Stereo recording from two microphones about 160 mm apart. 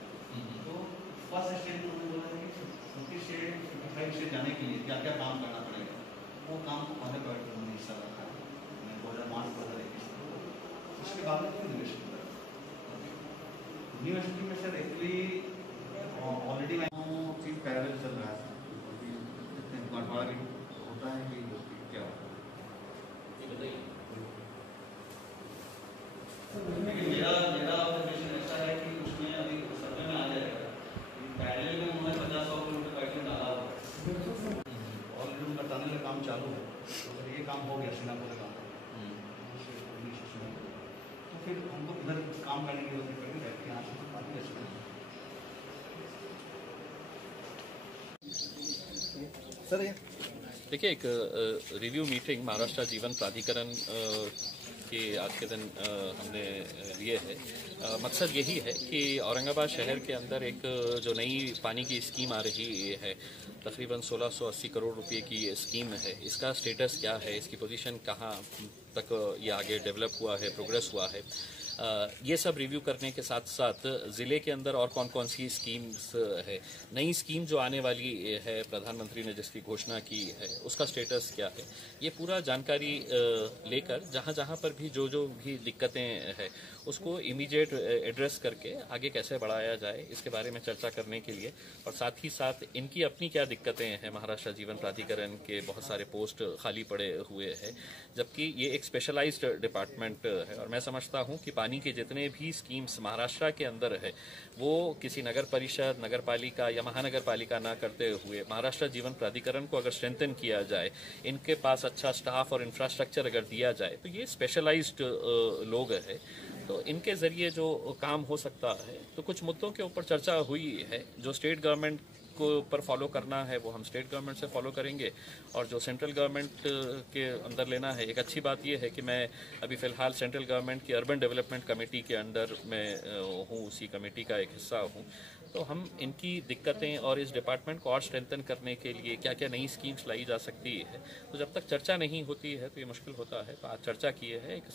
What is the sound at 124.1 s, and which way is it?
Speech, centre (ahead or behind).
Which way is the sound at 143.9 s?
Centre (ahead or behind).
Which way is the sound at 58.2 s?
Centre (ahead or behind).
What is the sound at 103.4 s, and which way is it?
Speech, 5° right (ahead or behind).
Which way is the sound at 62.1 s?
Centre (ahead or behind).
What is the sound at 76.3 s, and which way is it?
Speech, centre (ahead or behind).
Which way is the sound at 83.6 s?
Centre (ahead or behind).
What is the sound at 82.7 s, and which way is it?
Speech, centre (ahead or behind).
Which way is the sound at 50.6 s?
Centre (ahead or behind).